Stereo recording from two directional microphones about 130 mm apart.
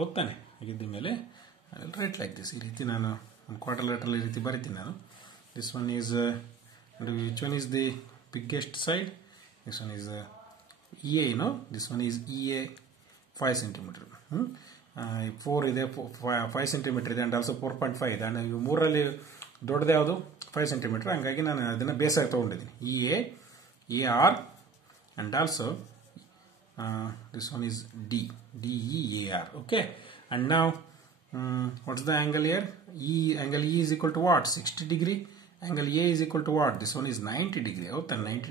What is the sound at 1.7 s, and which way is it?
Speech, 30° left (ahead or behind).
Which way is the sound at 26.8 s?
30° left (ahead or behind).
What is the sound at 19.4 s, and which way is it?
Speech, 20° left (ahead or behind).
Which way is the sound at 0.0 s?
45° left (ahead or behind).